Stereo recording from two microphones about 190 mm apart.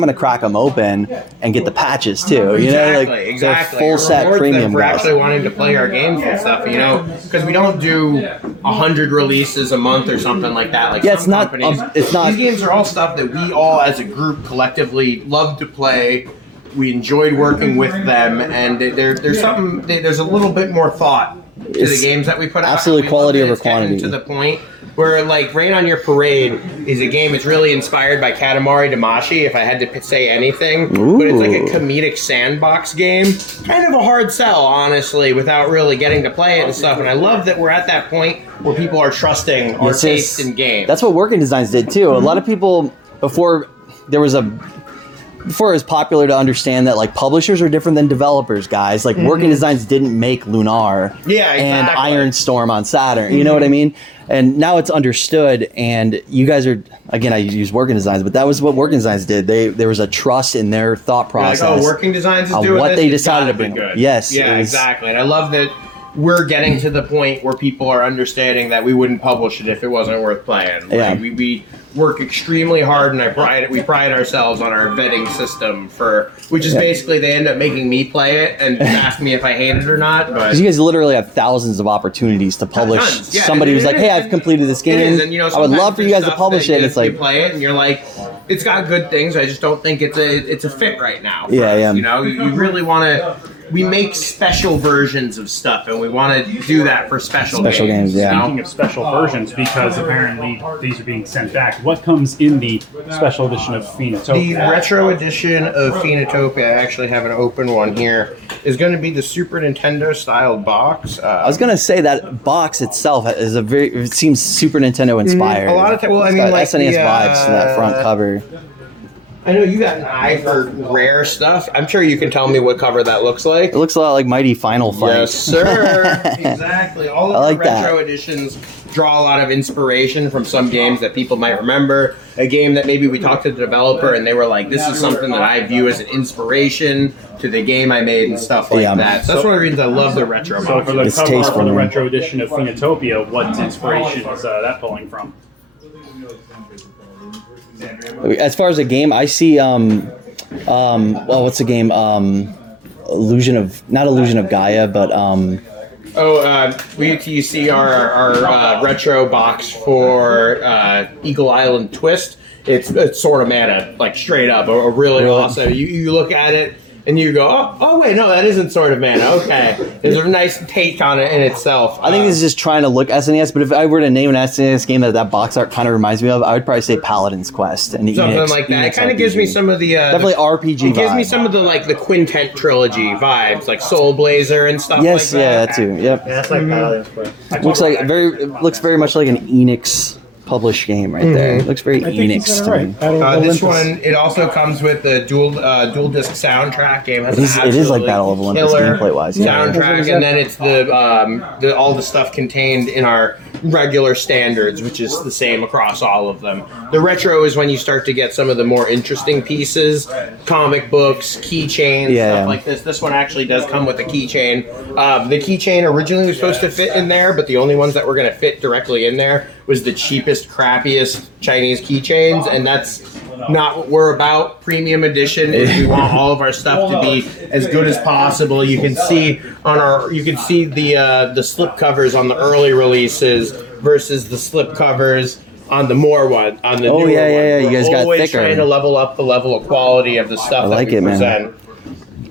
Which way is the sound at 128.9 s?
50° right (ahead or behind).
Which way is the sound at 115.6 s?
45° right (ahead or behind).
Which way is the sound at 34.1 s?
65° right (ahead or behind).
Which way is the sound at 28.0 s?
55° right (ahead or behind).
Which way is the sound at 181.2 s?
55° right (ahead or behind).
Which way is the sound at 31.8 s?
60° right (ahead or behind).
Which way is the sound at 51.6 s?
25° right (ahead or behind).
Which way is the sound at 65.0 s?
50° right (ahead or behind).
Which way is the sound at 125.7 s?
30° right (ahead or behind).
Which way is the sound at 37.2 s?
60° right (ahead or behind).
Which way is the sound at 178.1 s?
50° right (ahead or behind).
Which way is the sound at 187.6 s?
25° right (ahead or behind).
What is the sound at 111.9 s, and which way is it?
Speech, 35° right (ahead or behind).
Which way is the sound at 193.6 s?
45° right (ahead or behind).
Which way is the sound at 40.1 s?
55° right (ahead or behind).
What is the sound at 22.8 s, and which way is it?
Speech, 20° right (ahead or behind).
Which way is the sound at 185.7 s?
20° right (ahead or behind).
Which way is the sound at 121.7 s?
55° right (ahead or behind).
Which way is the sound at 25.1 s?
30° right (ahead or behind).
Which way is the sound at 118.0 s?
25° right (ahead or behind).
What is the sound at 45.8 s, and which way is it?
Speech, 25° right (ahead or behind).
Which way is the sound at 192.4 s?
25° right (ahead or behind).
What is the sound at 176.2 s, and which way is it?
Speech, 30° right (ahead or behind).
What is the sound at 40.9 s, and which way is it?
Speech, 25° right (ahead or behind).